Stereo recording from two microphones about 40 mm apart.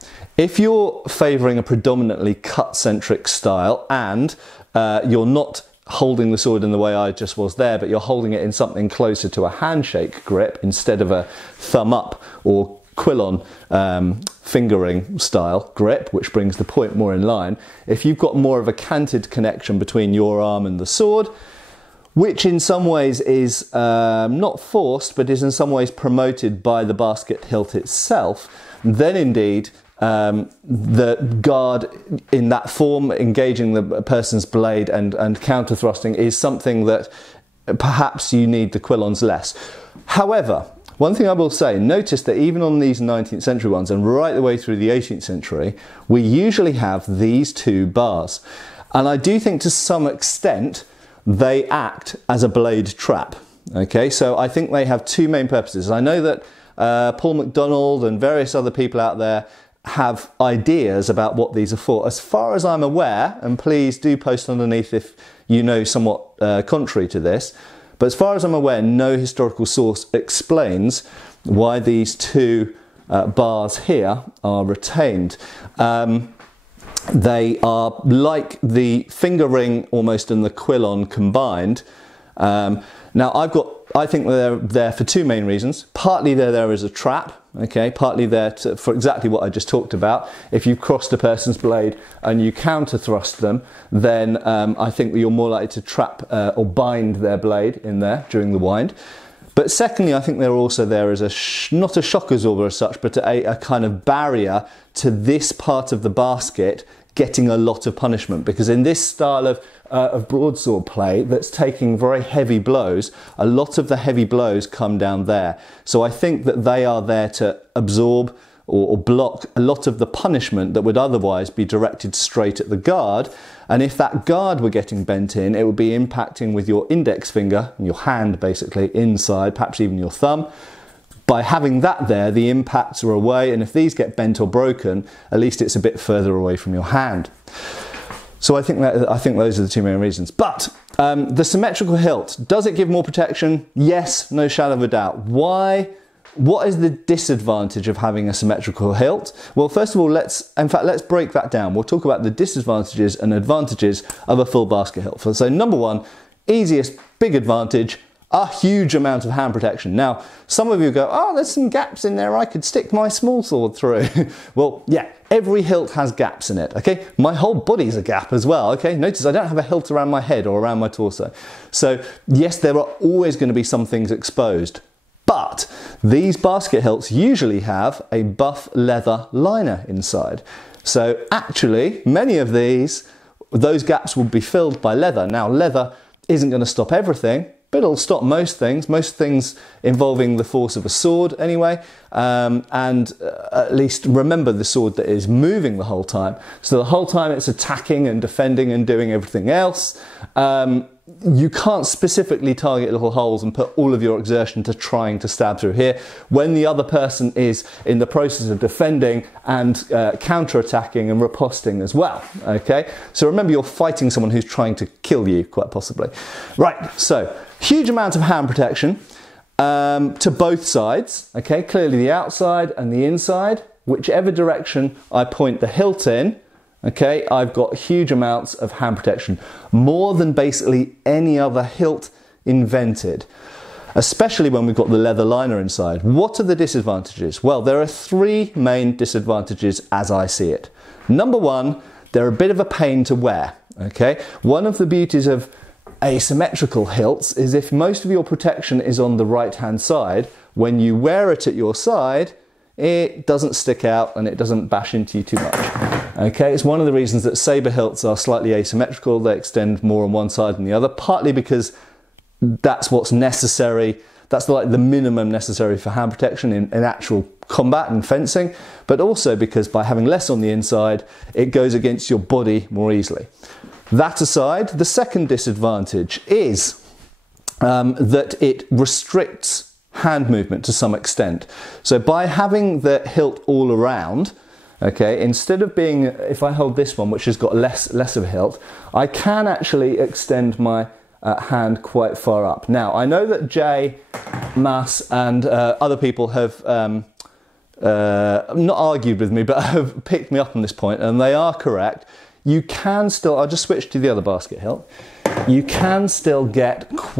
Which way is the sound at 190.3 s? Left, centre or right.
Centre.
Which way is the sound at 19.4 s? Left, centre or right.
Centre.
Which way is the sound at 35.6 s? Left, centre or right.
Right.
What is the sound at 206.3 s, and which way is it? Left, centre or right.
Speech, centre.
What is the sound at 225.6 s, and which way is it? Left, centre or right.
Speech, right.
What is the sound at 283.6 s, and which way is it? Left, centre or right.
Speech, centre.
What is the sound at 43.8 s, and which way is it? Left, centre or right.
Speech, centre.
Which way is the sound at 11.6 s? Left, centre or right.
Centre.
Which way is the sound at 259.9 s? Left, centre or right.
Centre.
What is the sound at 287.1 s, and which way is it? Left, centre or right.
Speech, centre.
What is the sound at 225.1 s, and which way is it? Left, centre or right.
Speech, right.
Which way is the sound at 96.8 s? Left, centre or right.
Right.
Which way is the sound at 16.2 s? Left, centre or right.
Right.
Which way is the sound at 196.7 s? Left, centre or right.
Right.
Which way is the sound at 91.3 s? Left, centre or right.
Right.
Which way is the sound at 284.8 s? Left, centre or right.
Right.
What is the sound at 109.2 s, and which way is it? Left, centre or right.
Speech, right.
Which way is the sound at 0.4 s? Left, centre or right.
Centre.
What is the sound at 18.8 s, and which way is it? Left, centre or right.
Speech, right.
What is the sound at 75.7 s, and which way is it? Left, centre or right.
Speech, centre.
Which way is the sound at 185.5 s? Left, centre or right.
Centre.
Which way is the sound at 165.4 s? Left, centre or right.
Centre.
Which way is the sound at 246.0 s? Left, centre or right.
Centre.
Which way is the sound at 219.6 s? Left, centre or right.
Centre.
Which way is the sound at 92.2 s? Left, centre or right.
Right.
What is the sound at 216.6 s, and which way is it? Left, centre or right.
A man's voice, centre.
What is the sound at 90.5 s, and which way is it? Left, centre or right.
Speech, right.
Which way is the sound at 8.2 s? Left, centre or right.
Right.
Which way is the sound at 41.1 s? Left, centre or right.
Centre.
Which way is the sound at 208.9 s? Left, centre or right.
Right.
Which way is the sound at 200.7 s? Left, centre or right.
Centre.